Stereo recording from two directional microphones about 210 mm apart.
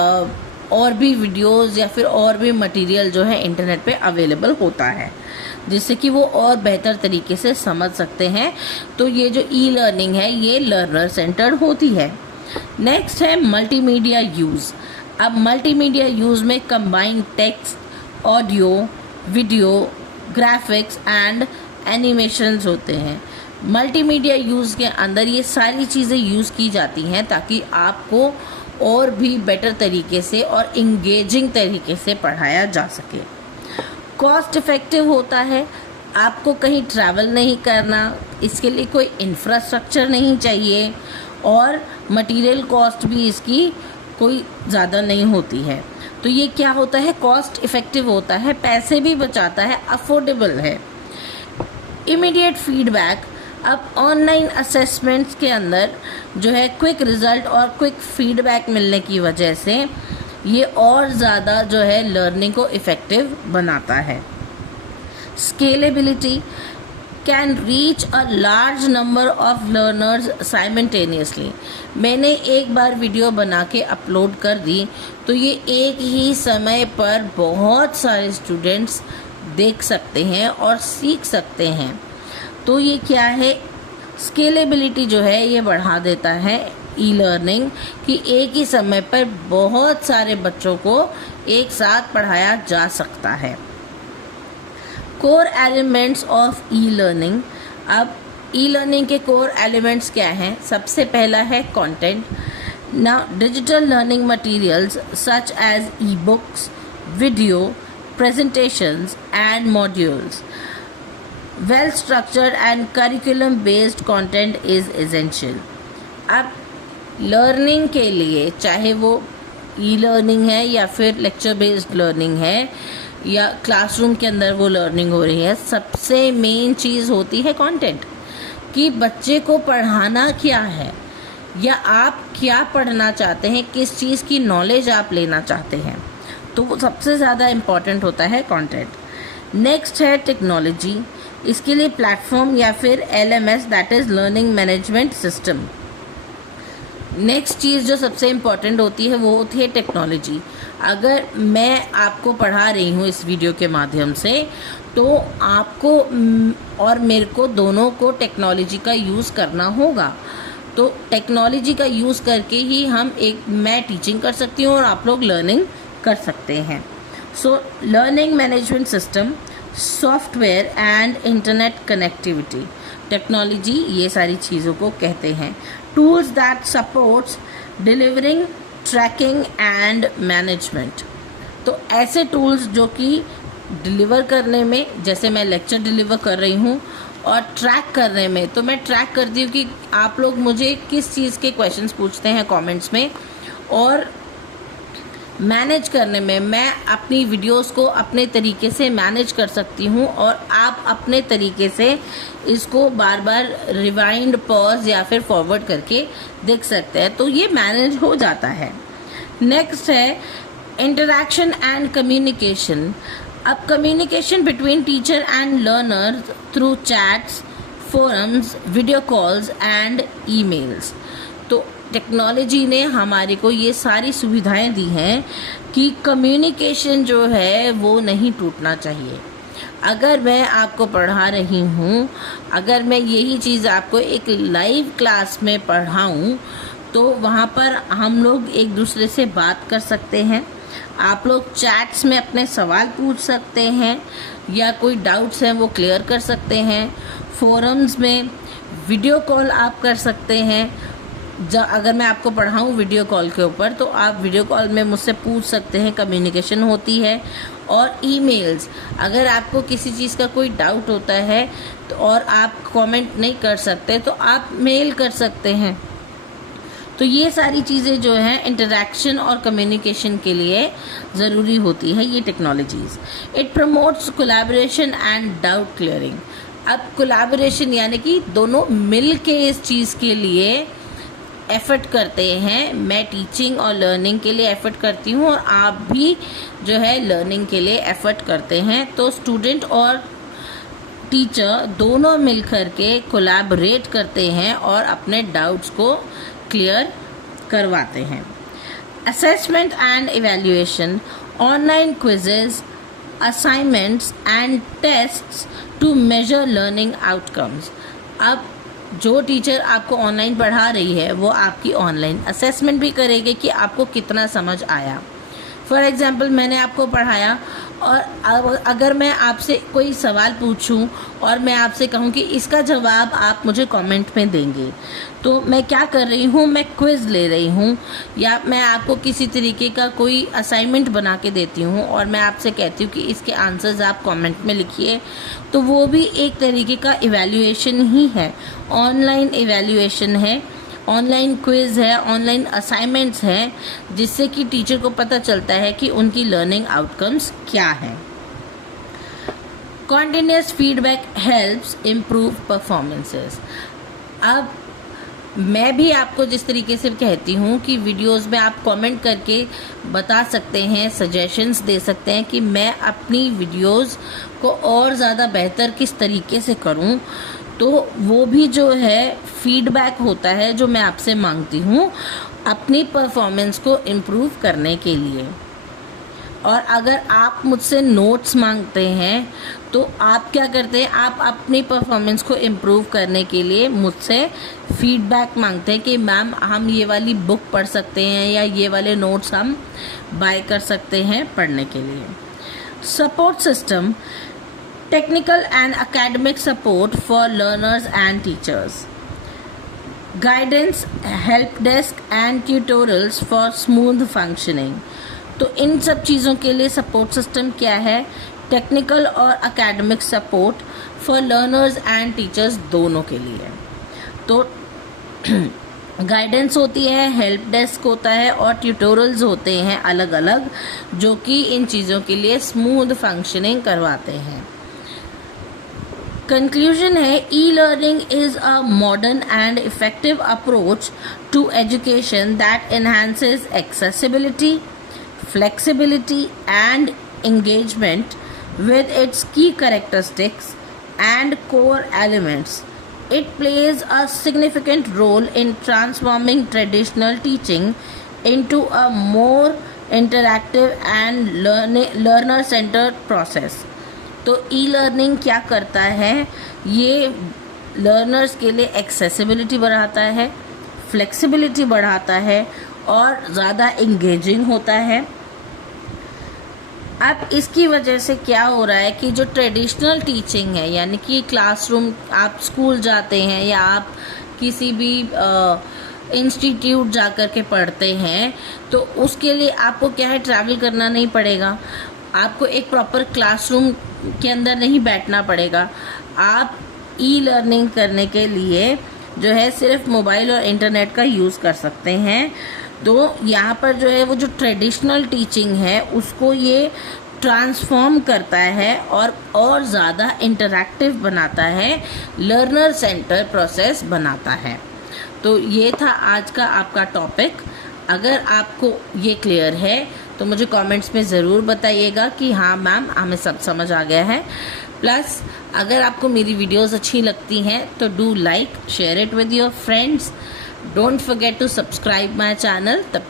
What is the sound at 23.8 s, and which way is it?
A woman's voice, 55° left (ahead or behind).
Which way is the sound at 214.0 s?
55° left (ahead or behind).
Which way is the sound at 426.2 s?
60° left (ahead or behind).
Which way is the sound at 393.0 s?
55° left (ahead or behind).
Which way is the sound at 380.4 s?
55° left (ahead or behind).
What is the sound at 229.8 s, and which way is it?
A woman's voice, 50° left (ahead or behind).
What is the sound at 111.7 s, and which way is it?
A woman's voice, 60° left (ahead or behind).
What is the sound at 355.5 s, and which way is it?
A woman's voice, 50° left (ahead or behind).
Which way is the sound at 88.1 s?
50° left (ahead or behind).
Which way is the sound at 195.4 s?
55° left (ahead or behind).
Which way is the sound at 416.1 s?
60° left (ahead or behind).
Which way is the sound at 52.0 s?
55° left (ahead or behind).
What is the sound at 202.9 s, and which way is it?
A woman's voice, 55° left (ahead or behind).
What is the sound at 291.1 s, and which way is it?
Speech, 55° left (ahead or behind).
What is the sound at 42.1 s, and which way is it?
A woman's voice, 55° left (ahead or behind).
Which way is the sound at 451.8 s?
60° left (ahead or behind).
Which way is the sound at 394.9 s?
55° left (ahead or behind).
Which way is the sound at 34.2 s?
55° left (ahead or behind).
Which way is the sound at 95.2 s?
55° left (ahead or behind).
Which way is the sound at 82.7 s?
55° left (ahead or behind).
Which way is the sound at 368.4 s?
55° left (ahead or behind).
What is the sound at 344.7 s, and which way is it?
Speech, 50° left (ahead or behind).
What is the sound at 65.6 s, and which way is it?
A woman's voice, 60° left (ahead or behind).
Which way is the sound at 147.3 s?
50° left (ahead or behind).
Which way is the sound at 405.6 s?
55° left (ahead or behind).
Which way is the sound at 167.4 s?
60° left (ahead or behind).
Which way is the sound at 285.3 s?
50° left (ahead or behind).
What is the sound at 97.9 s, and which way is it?
A woman's voice, 55° left (ahead or behind).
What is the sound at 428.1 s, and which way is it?
A woman's voice, 55° left (ahead or behind).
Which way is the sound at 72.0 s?
55° left (ahead or behind).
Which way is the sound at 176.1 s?
55° left (ahead or behind).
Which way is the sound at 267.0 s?
55° left (ahead or behind).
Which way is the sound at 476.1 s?
50° left (ahead or behind).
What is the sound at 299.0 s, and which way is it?
A woman's voice, 55° left (ahead or behind).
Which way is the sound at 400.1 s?
55° left (ahead or behind).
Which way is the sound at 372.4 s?
55° left (ahead or behind).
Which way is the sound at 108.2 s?
55° left (ahead or behind).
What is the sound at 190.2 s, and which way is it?
A woman's voice, 45° left (ahead or behind).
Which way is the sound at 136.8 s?
55° left (ahead or behind).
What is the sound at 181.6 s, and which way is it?
A woman's voice, 50° left (ahead or behind).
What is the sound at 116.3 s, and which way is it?
A woman's voice, 55° left (ahead or behind).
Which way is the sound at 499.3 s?
55° left (ahead or behind).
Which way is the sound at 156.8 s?
50° left (ahead or behind).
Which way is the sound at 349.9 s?
55° left (ahead or behind).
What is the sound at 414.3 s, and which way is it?
Speech, 60° left (ahead or behind).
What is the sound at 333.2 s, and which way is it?
A woman's voice, 50° left (ahead or behind).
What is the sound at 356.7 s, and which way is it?
A woman's voice, 55° left (ahead or behind).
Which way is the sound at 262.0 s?
50° left (ahead or behind).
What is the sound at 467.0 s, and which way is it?
A woman's voice, 55° left (ahead or behind).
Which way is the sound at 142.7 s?
55° left (ahead or behind).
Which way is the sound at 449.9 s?
60° left (ahead or behind).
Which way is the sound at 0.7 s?
50° left (ahead or behind).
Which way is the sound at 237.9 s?
55° left (ahead or behind).